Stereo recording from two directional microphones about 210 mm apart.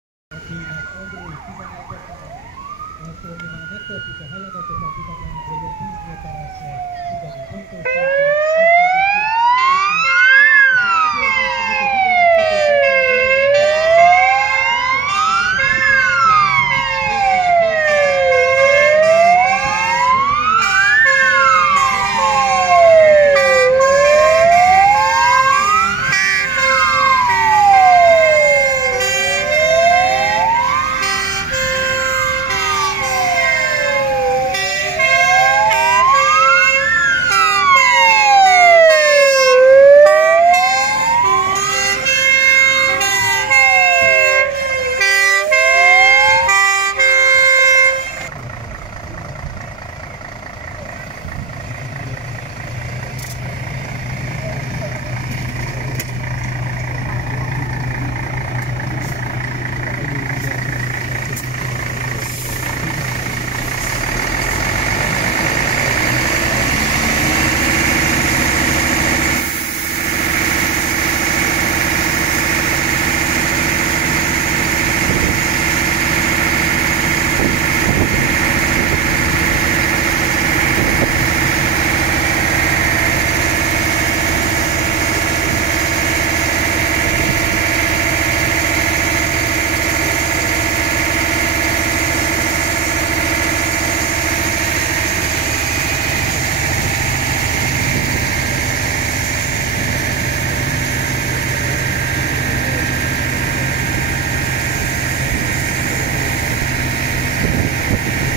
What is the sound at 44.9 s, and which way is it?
Emergency vehicle, centre (ahead or behind).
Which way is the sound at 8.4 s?
20° right (ahead or behind).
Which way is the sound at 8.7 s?
Centre (ahead or behind).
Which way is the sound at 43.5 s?
10° left (ahead or behind).